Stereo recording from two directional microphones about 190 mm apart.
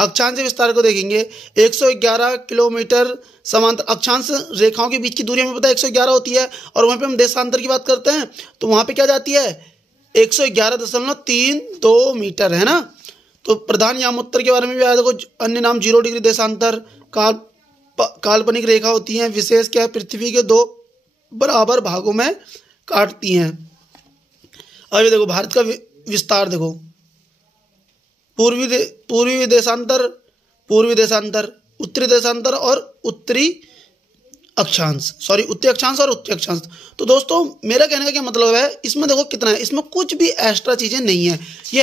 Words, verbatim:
अक्षांश विस्तार को देखेंगे एक सौ ग्यारह किलोमीटर समांतर अक्षांश रेखाओं के बीच की दूरी हमें पता है एक सौ ग्यारह होती है, और वहाँ पे हम देशांतर की बात करते हैं तो वहाँ पे क्या जाती है एक सौ ग्यारह दशमलव तीन दो मीटर है ना। तो प्रधान यामोत्तर के बारे में भी आया, देखो अन्य नाम जीरो डिग्री देशांतर, काल काल्पनिक रेखा होती हैं, विशेष क्या है पृथ्वी के दो बराबर भागों में काटती हैं। अब देखो भारत का विस्तार देखो, पूर्वी दे, पूर्वी देशांतर, पूर्वी देशांतर, उत्तरी देशांतर और उत्तरी अक्षांश, सॉरी उत्तरी अक्षांश और उत्तरी अक्षांश। तो दोस्तों मेरा कहने का क्या मतलब है, इसमें देखो कितना है, इसमें कुछ भी एक्स्ट्रा चीज़ें नहीं है, ये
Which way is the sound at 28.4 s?
Centre (ahead or behind).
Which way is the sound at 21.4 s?
Centre (ahead or behind).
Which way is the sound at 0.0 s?
Centre (ahead or behind).